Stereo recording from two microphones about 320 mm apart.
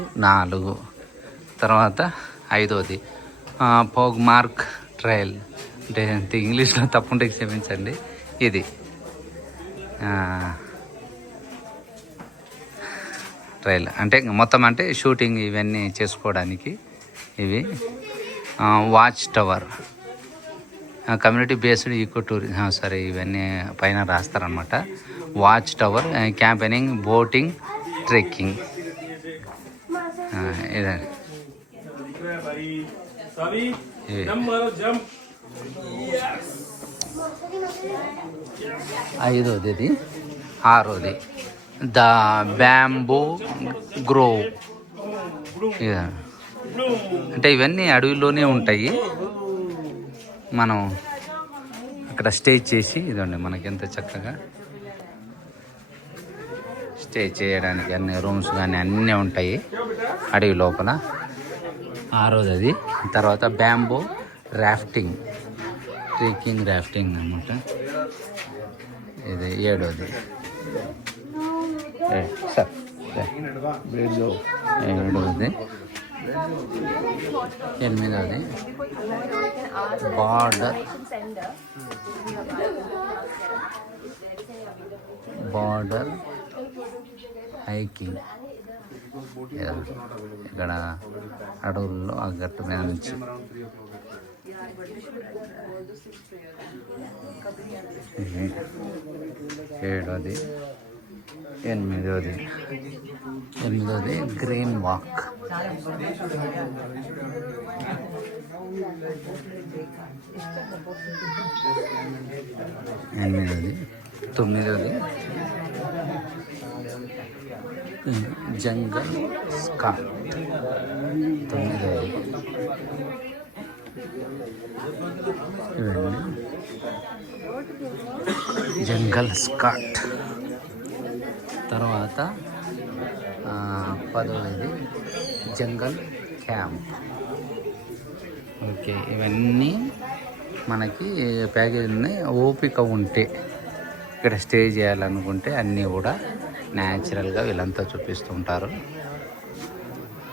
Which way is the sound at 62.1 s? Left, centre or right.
Right.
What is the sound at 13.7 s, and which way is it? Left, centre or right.
A man's voice, centre.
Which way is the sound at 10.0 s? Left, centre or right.
Centre.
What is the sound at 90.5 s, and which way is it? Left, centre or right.
Speech, centre.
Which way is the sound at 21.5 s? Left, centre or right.
Centre.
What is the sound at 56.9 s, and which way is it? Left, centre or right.
Speech, centre.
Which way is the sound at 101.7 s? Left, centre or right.
Centre.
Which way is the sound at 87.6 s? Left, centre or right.
Centre.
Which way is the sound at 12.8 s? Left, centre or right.
Centre.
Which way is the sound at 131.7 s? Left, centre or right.
Centre.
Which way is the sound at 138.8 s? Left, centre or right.
Right.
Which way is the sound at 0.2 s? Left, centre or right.
Centre.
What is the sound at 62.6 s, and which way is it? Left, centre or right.
Speech, centre.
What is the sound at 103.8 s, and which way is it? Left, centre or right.
Speech, centre.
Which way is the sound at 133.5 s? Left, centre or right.
Centre.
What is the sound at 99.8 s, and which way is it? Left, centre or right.
Speech, centre.